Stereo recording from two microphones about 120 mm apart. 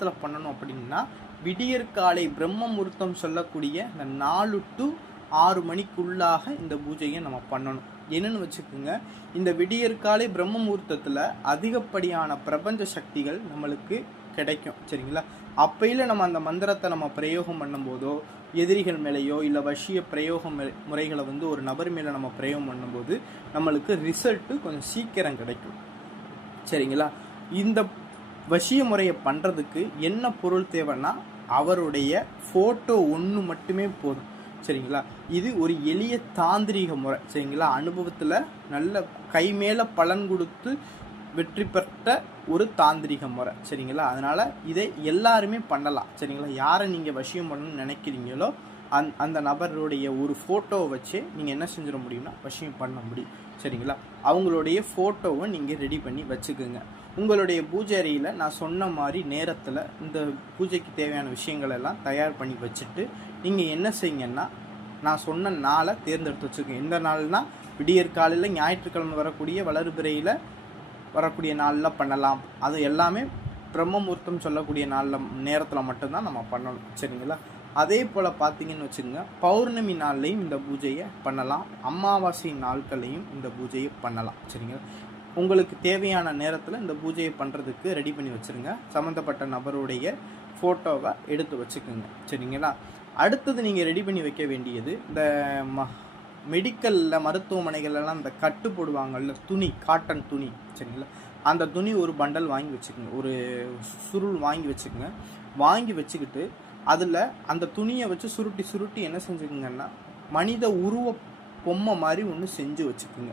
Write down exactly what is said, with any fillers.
நேரத்தில் பண்ணணும் அப்படின்னா விடியற் காலை பிரம்ம முகூர்த்தம் சொல்லக்கூடிய இந்த நாலு டு ஆறு மணிக்குள்ளாக இந்த பூஜையை நம்ம பண்ணணும். என்னென்னு வச்சுக்கோங்க, இந்த விடியற்காலை பிரம்ம முகூர்த்தத்தில் அதிகப்படியான பிரபஞ்ச சக்திகள் நம்மளுக்கு கிடைக்கும். சரிங்களா? அப்பையில் நம்ம அந்த மந்திரத்தை நம்ம பிரயோகம் பண்ணும்போதோ, எதிரிகள் மேலேயோ இல்லை வசிய பிரயோக முறைகளை வந்து ஒரு நபர் மேலே நம்ம பிரயோகம் பண்ணும்போது நம்மளுக்கு ரிசல்ட்டு கொஞ்சம் சீக்கிரம் கிடைக்கும். சரிங்களா? இந்த வசிய முறையை பண்ணுறதுக்கு என்ன பொருள் தேவைன்னா அவருடைய ஃபோட்டோ ஒன்று மட்டுமே போதும். சரிங்களா? இது ஒரு எளிய தாந்திரிக முறை. சரிங்களா? அனுபவத்தில் நல்ல கை மேலே பலன் கொடுத்து வெற்றி பெற்ற ஒரு தாந்திரிக முறை. சரிங்களா? அதனால் இதை எல்லாருமே பண்ணலாம். சரிங்களா? யாரை நீங்கள் வசியம் பண்ணணும்னு நினைக்கிறீங்களோ அந் அந்த நபருடைய ஒரு ஃபோட்டோவை வச்சு நீங்கள் என்ன செஞ்சிட முடியும்னா வசியம் பண்ண முடியும். சரிங்களா? அவங்களுடைய ஃபோட்டோவை நீங்கள் ரெடி பண்ணி வச்சுக்கோங்க. உங்களுடைய பூஜை அறையில் நான் சொன்ன மாதிரி நேரத்தில் இந்த பூஜைக்கு தேவையான விஷயங்கள் எல்லாம் தயார் பண்ணி வச்சுட்டு நீங்கள் என்ன செய்யுங்கன்னா நான் சொன்ன நாளை தேர்ந்தெடுத்து வச்சுக்கோங்க. எந்த நாள்னால் விடியற் காலையில் ஞாயிற்றுக்கிழமை வரக்கூடிய வளர்பிறையில் வரக்கூடிய நாளில் பண்ணலாம். அது எல்லாமே பிரம்ம முகூர்த்தம் சொல்லக்கூடிய நாளில் நேரத்தில் மட்டும்தான் நம்ம பண்ணணும். சரிங்களா? அதே போல் பார்த்தீங்கன்னு வச்சுக்கோங்க, பௌர்ணமி நாள்லையும் இந்த பூஜையை பண்ணலாம், அமாவாசை நாட்கள்லையும் இந்த பூஜையை பண்ணலாம். சரிங்களா? உங்களுக்கு தேவையான நேரத்தில் இந்த பூஜையை பண்ணுறதுக்கு ரெடி பண்ணி வச்சுருங்க. சம்மந்தப்பட்ட நபருடைய ஃபோட்டோவை எடுத்து வச்சுக்கோங்க. சரிங்களா? அடுத்தது நீங்கள் ரெடி பண்ணி வைக்க வேண்டியது இந்த ம மெடிக்கலில் மருத்துவமனைகள்லாம் இந்த கட்டு போடுவாங்கள்ல, துணி, காட்டன் துணி. சரிங்களா? அந்த துணி ஒரு பண்டல் வாங்கி வச்சுக்கோங்க, ஒரு சுருள் வாங்கி வச்சுக்கோங்க. வாங்கி வச்சுக்கிட்டு அதில் அந்த துணியை வச்சு சுருட்டி சுருட்டி என்ன செஞ்சுக்கோங்கன்னா மனித உருவ பொம்மை மாதிரி ஒன்று செஞ்சு வச்சுக்கோங்க.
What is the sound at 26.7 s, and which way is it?
Speech, 20° right (ahead or behind).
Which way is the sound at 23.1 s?
15° right (ahead or behind).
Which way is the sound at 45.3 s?
15° right (ahead or behind).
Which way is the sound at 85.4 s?
15° right (ahead or behind).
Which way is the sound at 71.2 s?
20° right (ahead or behind).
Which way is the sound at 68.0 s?
15° right (ahead or behind).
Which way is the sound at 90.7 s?
15° right (ahead or behind).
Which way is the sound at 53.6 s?
15° right (ahead or behind).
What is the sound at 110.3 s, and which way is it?
Speech, 15° right (ahead or behind).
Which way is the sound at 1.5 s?
15° right (ahead or behind).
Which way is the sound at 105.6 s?
20° right (ahead or behind).